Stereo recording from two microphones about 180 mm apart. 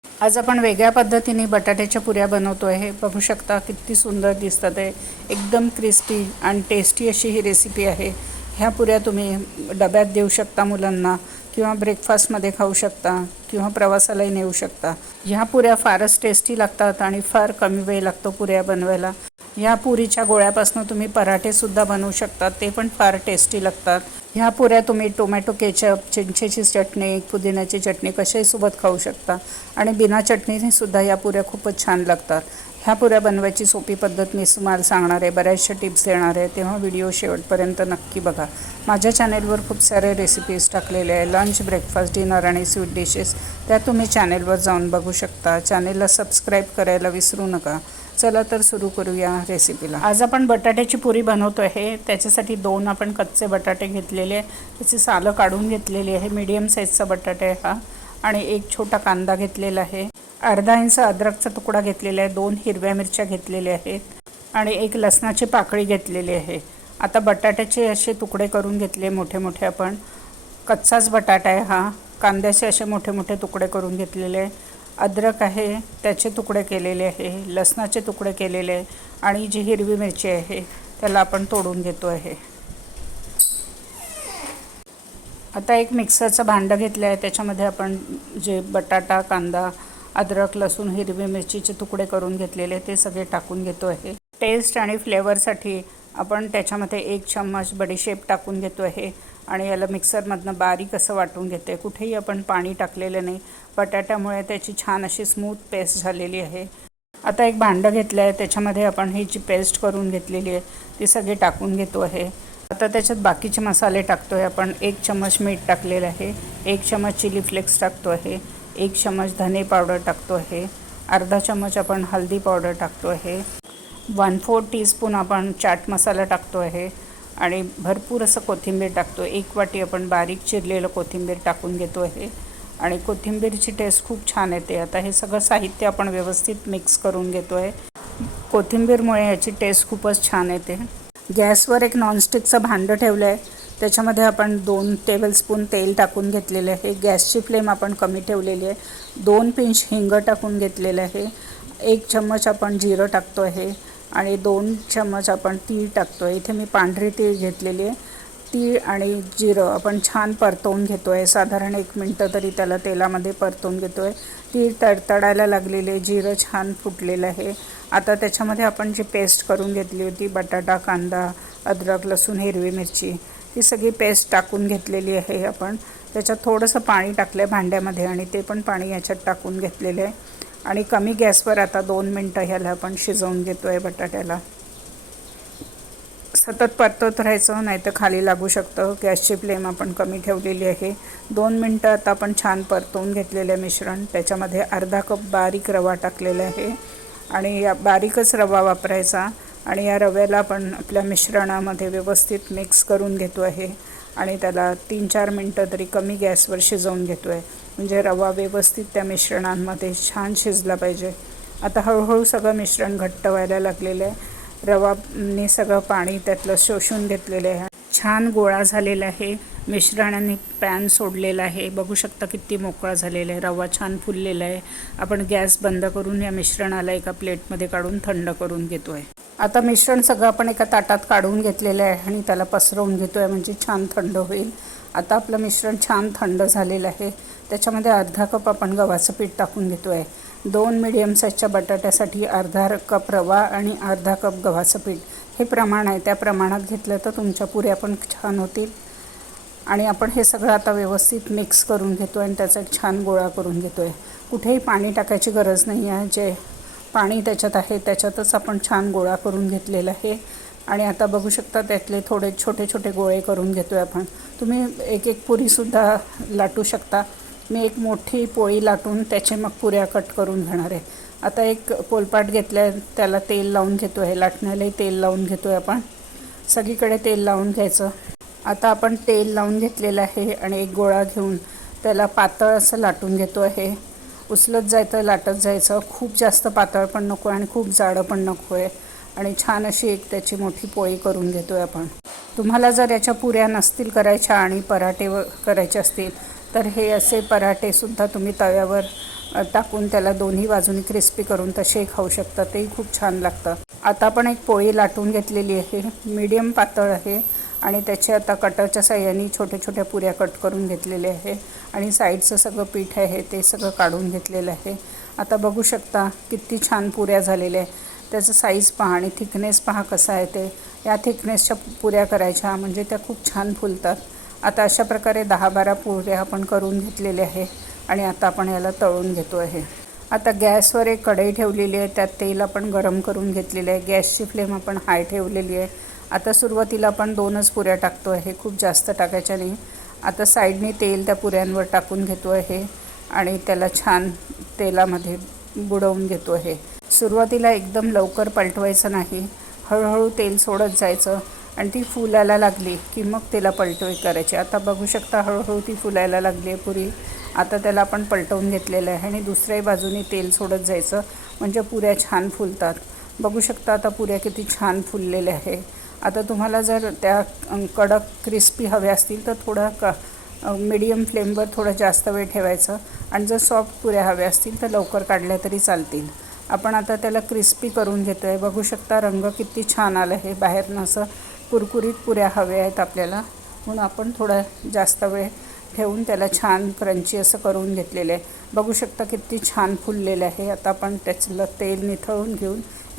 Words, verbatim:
आज आपण वेगळ्या पद्धतीने बटाट्याच्या पुऱ्या बनवतोय. हे बघू शकता किती सुंदर दिसतात आहे. एकदम क्रिस्पी आणि टेस्टी अशी ही रेसिपी आहे. ह्या पुऱ्या तुम्ही डब्यात देऊ शकता मुलांना, किंवा ब्रेकफास्टमध्ये खाऊ शकता, किंवा प्रवासालाही नेऊ शकता. ह्या पुऱ्या फारच टेस्टी लागतात आणि फार कमी वेळ लागतो पुऱ्या बनवायला. ह्या पुरीच्या गोळ्यापासून तुम्ही पराठेसुद्धा बनवू शकता, ते पण फार टेस्टी लागतात. ह्या पुऱ्या तुम्ही टोमॅटो केचप, चिंचेची चटणी, पुदिन्याची चटणी कशाहीसोबत खाऊ शकता आणि बिना चटणीने सुद्धा ह्या पुऱ्या खूपच छान लागतात. ह्या पुऱ्या बनवायची सोपी पद्धत मी तुम्हाला सांगणार आहे, बऱ्याचशा टिप्स देणार आहे, तेव्हा व्हिडिओ शेवटपर्यंत नक्की बघा. माझ्या चॅनेलवर खूप सारे रेसिपीज टाकलेले आहे, लंच, ब्रेकफास्ट, डिनर आणि स्वीट डिशेस. त्या तुम्ही चॅनेलवर जाऊन बघू शकता. चॅनेलला सबस्क्राईब करायला विसरू नका. चला तर सुरू करूया रेसिपीला. आज आपण बटाट्याची पुरी बनवतो आहे. त्याच्यासाठी दोन आपण कच्चे बटाटे घेतलेले आहे, त्याची सालं काढून घेतलेली आहे. मीडियम साईजचा बटाटा आहे हा. आणि एक छोटा कांदा घेतलेला आहे. अर्धा इंच अद्रकचा तुकडा घेतलेला आहे. दोन हिरव्या मिरच्या घेतलेल्या आहेत आणि एक लसणाची पाकळी घेतलेली आहे. आता बटाट्याचे असे तुकडे करून घेतले मोठे मोठे. आपण कच्चाच बटाटा आहे हा. कांद्याचे असे मोठे मोठे तुकडे करून घेतलेले आहे. अद्रक आहे त्याचे तुकडे केलेले आहे. लसणाचे तुकडे केलेले आहे आणि जी हिरवी मिरची आहे त्याला आपण तोडून घेतो आहे. आता एक मिक्सरचं भांडं घेतलं आहे. त्याच्यामध्ये आपण जे बटाटा, कांदा, अद्रक, लसूण, हिरवी मिरचीचे तुकडे करून घेतलेले ते सगळे टाकून घेतो आहे. टेस्ट आणि फ्लेवरसाठी आपण त्याच्यामध्ये एक चम्मच बडीशेप टाकून घेतो आहे आणि याला मिक्सरमधनं बारीक असं वाटून घेते. कुठेही आपण पाणी टाकलेलं नाही. बटाट्यामुळे त्याची छान अशी स्मूथ पेस्ट झालेली आहे. आता एक भांडं घेतलं आहे. त्याच्यामध्ये आपण ही जी पेस्ट करून घेतलेली आहे ती सगळी टाकून घेतो आहे. आता त्याच्यात बाकीचे मसाले टाकतो आहे आपण. एक चम्मच मीठ टाकलेलं आहे. एक चम्मच चिली फ्लेक्स टाकतो आहे. एक चम्मच धने पावडर टाकतो आहे. अर्धा चम्मच आपण हल्दी पावडर टाकतो आहे. वन फोर टीस्पून आपण चाट मसाला टाकतो आहे आणि भरपूर असं कोथिंबीर टाकतो. एक वाटी आपण बारीक चिरलेलं कोथिंबीर टाकून घेतो आहे आणि कोथिंबीरची टेस्ट खूप छान येते. आता हे सगळं साहित्य आपण व्यवस्थित मिक्स करून घेतो आहे. कोथिंबीरमुळे याची टेस्ट खूपच छान येते. गॅसवर एक नॉनस्टिकचं भांडं ठेवलं आहे. त्याच्यामध्ये आपण दोन टेबलस्पून तेल टाकून घेतलेले आहे. गॅसची फ्लेम आपण कमी ठेवलेली आहे. दोन पिंच हिंग टाकून घेतलेलं आहे. एक चम्मच आपण जिरं टाकतो आहे आणि दोन चम्मच आपण तीळ टाकतो आहे. इथे मी पांढरी तीळ घेतलेली आहे. तीळ आणि जिरं आपण छान परतवून घेतो आहे. साधारण एक मिनटं तरी त्याला तेलामध्ये परतवून घेतो आहे. तीळ तडतडायला लागलेले, जिरं छान फुटलेलं आहे. आता त्याच्यामध्ये आपण जी पेस्ट करून घेतली होती, बटाटा, कांदा, अद्रक, लसूण, हिरवी मिरची, ती सगळी पेस्ट टाकून घेतलेली आहे आपण. त्याच्यात थोडंसं पाणी टाकलं आहे भांड्यामध्ये आणि ते पण पाणी याच्यात टाकून घेतलेलं आहे आणि कमी गॅसवर आता दोन मिनटं ह्याला आपण शिजवून घेतो आहे बटाट्याला. सतत परतवत राहायचं, नाही तर खाली लागू शकतं. गॅसची फ्लेम आपण कमी ठेवलेली आहे. दोन मिनटं आता आपण छान परतवून घेतलेलं आहे मिश्रण. त्याच्यामध्ये अर्धा कप बारीक रवा टाकलेला आहे आणि या बारीकच रवा वापरायचा आणि या रव्याला आपण आपल्या मिश्रणामध्ये व्यवस्थित मिक्स करून घेतो आहे आणि त्याला तीन चार मिनटं तरी कमी गॅसवर शिजवून घेतो आहे. म्हणजे रवा व्यवस्थित त्या मिश्रणांमध्ये छान शिजला पाहिजे. आता हळूहळू सगळं मिश्रण घट्ट व्हायला लागलेलं आहे. रवाने सगळं पाणी त्यातलं शोषून घेतलेलं आहे. छान गोळा झालेला आहे. मिश्रणाने पॅन सोडलेला आहे. बघू शकता किती मोकळा झालेला आहे. रवा छान फुललेला आहे. आपण गॅस बंद करून या मिश्रणाला एका प्लेटमध्ये काढून थंड करून घेतो आहे. आता मिश्रण सगळं आपण एका ताटात काढून घेतलेलं आहे आणि त्याला पसरवून घेतो आहे, म्हणजे छान थंड होईल. आता आपलं मिश्रण छान थंड झालेलं आहे. त्याच्यामध्ये अर्धा कप आपण गव्हाचं पीठ टाकून घेतो आहे. दोन मिडियम साईजच्या बटाट्यासाठी अर्धा कप रवा आणि अर्धा कप गव्हाचं पीठ हे प्रमाण आहे. त्या प्रमाणात घेतलं तर तुमच्या पुऱ्या पण छान होतील. आणि आपण हे सगळं आता व्यवस्थित मिक्स करून घेतो आणि त्याचा एक छान गोळा करून घेतो आहे. कुठेही पाणी टाकायची गरज नाही आहे. जे पाणी त्याच्यात आहे त्याच्यातच आपण छान गोळा करून घेतलेला आहे. आणि आता बघू शकता त्यातले थोडे छोटे छोटे गोळे करून घेतो आहे आपण. तुम्ही एक एक पुरीसुद्धा लाटू शकता. मी एक मोठी पोळी लाटून त्याचे मग पुऱ्या कट करून घेणार आहे. आता एक पोलपाट घेतलं आहे, त्याला तेल लावून घेतो आहे. लाटण्यालाही तेल लावून घेतो आहे आपण. सगळीकडे तेल लावून घ्यायचं. आता आपण तेल लावून घेतलेलं आहे आणि एक गोळा घेऊन त्याला पातळ असं लाटून घेतो आहे. उचलत जायचं, लाटत जायचं. खूप जास्त पातळ पण नको आणि खूप जाडं पण नको आहे. आणि छान अशी एक त्याची मोठी पोळी करून घेतो आहे आपण. तुम्हाला जर याच्या पुऱ्या नसतील करायच्या आणि पराठे व करायचे असतील तर हे असे पराठेसुद्धा तुम्ही तव्यावर टाकून त्याला दोन्ही बाजूनी क्रिस्पी करून तसेही खाऊ शकता. तेही खूप छान लागतं. आता आपण एक पोळी लाटून घेतलेली आहे. मीडियम पातळ आहे आणि त्याचे आता कटरच्या साह्याने छोट्या छोट्या पुऱ्या कट करून घेतलेले आहे. आणि साईडचं सगळं पीठ आहे ते सगळं काढून घेतलेलं आहे. आता बघू शकता किती छान पुऱ्या झालेल्या आहे. त्याचं साईज पहा आणि थिकनेस पहा कसा आहे ते. या थिकनेसच्या पुऱ्या करायच्या म्हणजे त्या खूप छान फुलतात. आता अशा प्रकारे दहा बारा पुऱ्या आपण करून घेतलेल्या आहे आणि आता आपण याला तळून घेतो आहे. आता गॅसवर एक कढई ठेवलेली आहे. त्यात तेल आपण गरम करून घेतलेलं आहे. गॅसची फ्लेम आपण हाय ठेवलेली आहे. आता सुरुवातीला आपण दोनच पुऱ्या टाकतो आहे, खूप जास्त टाकायच्या नाही. आता साईडने तेल त्या पुऱ्यांवर टाकून घेतो आहे आणि त्याला छान तेलामध्ये बुडवून घेतो आहे. सुरुवातीला एकदम लवकर पलटवायचं नाही. हळूहळू तेल सोडत जायचं आणि ती फुलायला लागली की मग त्याला पलटोई करायची. आता बघू शकता हळूहळू ती फुलायला लागली आहे पुरी. आता त्याला आपण पलटवून घेतलेलं आहे आणि दुसऱ्याही बाजूने तेल सोडत जायचं म्हणजे पुऱ्या छान फुलतात. बघू शकता आता पुऱ्या किती छान फुललेल्या आहे. आता तुम्हाला जर त्या कडक क्रिस्पी हव्या असतील तर थोडा क मीडियम फ्लेमवर थोडं जास्त वेळ ठेवायचं आणि जर सॉफ्ट पुऱ्या हव्या असतील तर लवकर काढल्या तरी चालतील. आपण आता त्याला क्रिस्पी करून घेतो आहे. बघू शकता रंग किती छान आला आहे. बाहेरनं असं कुरकुरीत पुऱ्या हव्या आहेत आपल्याला, म्हणून आपण थोडा जास्त वेळ ठेवून त्याला छान क्रंची असं करून घेतलेलं आहे. बघू शकता किती छान फुललेलं आहे. आता आपण त्याचं तेल निथळून घेऊन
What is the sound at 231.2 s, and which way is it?
A woman's voice, 15° right (ahead or behind).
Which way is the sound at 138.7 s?
5° right (ahead or behind).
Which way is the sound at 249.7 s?
15° right (ahead or behind).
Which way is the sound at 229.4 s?
15° right (ahead or behind).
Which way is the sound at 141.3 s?
15° right (ahead or behind).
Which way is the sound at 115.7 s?
5° right (ahead or behind).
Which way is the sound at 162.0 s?
10° right (ahead or behind).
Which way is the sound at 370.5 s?
10° right (ahead or behind).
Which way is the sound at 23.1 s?
10° right (ahead or behind).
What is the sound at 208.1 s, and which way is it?
Speech, 10° right (ahead or behind).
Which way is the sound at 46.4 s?
15° right (ahead or behind).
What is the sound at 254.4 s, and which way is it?
A woman's voice, 15° right (ahead or behind).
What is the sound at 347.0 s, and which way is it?
Speech, 10° right (ahead or behind).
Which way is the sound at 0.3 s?
5° right (ahead or behind).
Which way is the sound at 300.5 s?
15° right (ahead or behind).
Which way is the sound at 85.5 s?
5° right (ahead or behind).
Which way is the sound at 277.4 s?
20° right (ahead or behind).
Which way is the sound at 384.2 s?
20° right (ahead or behind).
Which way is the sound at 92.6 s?
10° right (ahead or behind).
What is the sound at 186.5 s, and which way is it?
Speech, 5° right (ahead or behind).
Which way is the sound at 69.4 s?
Centre (ahead or behind).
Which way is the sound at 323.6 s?
15° right (ahead or behind).